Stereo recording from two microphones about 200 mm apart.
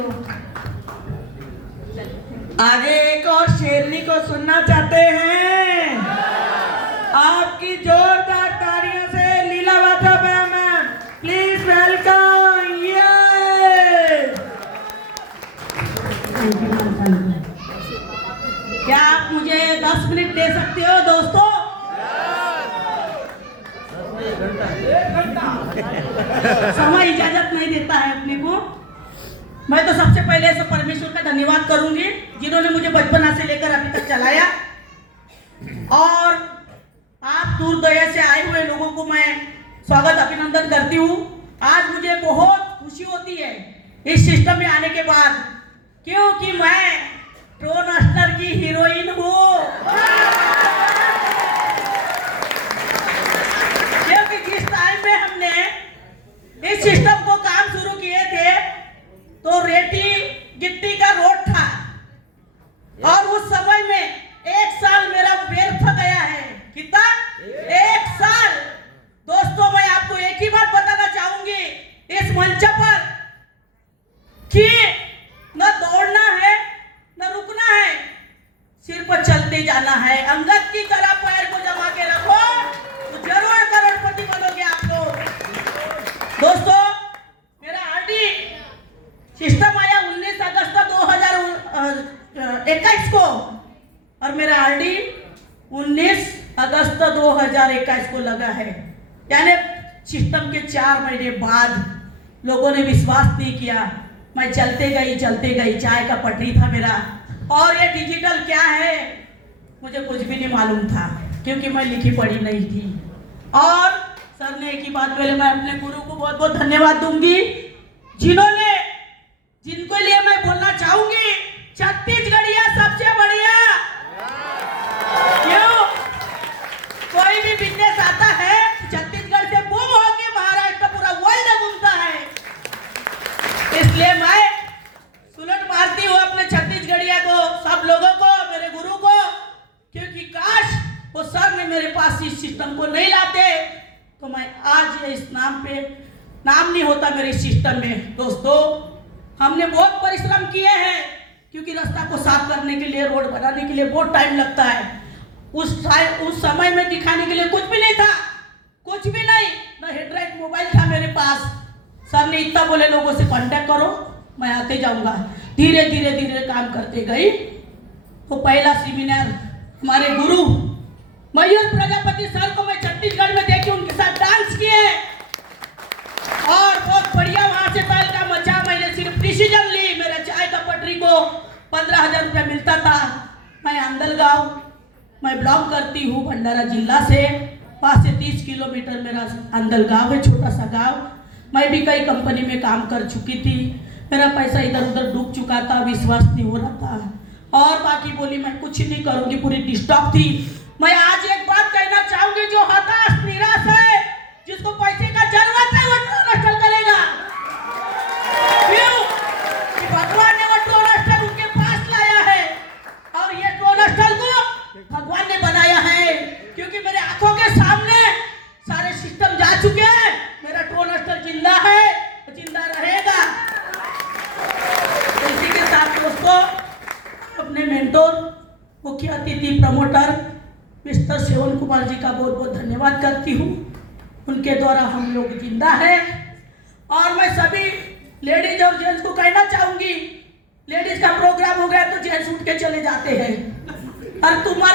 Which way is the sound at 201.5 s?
50° left (ahead or behind).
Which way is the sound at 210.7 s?
45° left (ahead or behind).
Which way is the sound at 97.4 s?
45° left (ahead or behind).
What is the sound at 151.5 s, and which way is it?
A woman's voice, 45° left (ahead or behind).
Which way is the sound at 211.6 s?
45° left (ahead or behind).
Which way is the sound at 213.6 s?
45° left (ahead or behind).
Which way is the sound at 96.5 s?
45° left (ahead or behind).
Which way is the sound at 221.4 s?
40° left (ahead or behind).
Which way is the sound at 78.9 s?
45° left (ahead or behind).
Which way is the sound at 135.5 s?
45° left (ahead or behind).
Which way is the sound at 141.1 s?
45° left (ahead or behind).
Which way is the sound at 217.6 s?
45° left (ahead or behind).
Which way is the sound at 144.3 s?
45° left (ahead or behind).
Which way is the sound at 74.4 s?
45° left (ahead or behind).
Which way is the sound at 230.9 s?
50° left (ahead or behind).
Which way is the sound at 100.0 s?
45° left (ahead or behind).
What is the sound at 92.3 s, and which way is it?
A woman's voice, 45° left (ahead or behind).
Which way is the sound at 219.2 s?
45° left (ahead or behind).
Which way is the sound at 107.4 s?
45° left (ahead or behind).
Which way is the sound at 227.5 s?
50° left (ahead or behind).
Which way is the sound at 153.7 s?
40° left (ahead or behind).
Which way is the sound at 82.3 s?
45° left (ahead or behind).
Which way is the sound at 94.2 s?
45° left (ahead or behind).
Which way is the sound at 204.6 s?
40° left (ahead or behind).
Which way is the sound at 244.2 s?
45° left (ahead or behind).